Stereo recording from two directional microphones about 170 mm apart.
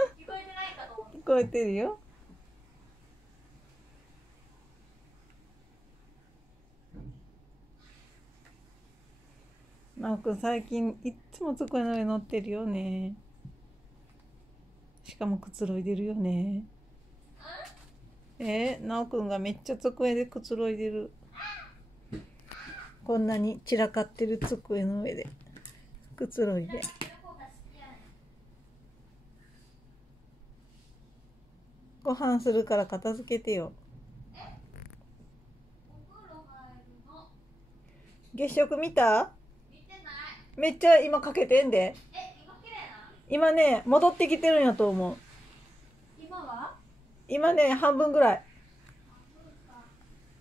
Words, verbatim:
聞こえてないかと思って。聞こえてるよ。なおくん最近いっつも机の上乗ってるよね。しかもくつろいでるよね。えー、なおくんがめっちゃ机でくつろいでる。こんなに散らかってる机の上でくつろいで。ご飯するから片付けてよ。月食見た？めっちゃ今かけてんで。え、今綺麗な？今ね、戻ってきてるんやと思う。今は？今ね、半分ぐらい。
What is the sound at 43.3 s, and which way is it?
Speech, 5° left (ahead or behind).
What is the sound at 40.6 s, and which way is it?
Speech, 10° left (ahead or behind).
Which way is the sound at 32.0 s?
20° left (ahead or behind).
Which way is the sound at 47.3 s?
5° left (ahead or behind).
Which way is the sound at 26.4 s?
15° left (ahead or behind).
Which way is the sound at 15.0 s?
5° right (ahead or behind).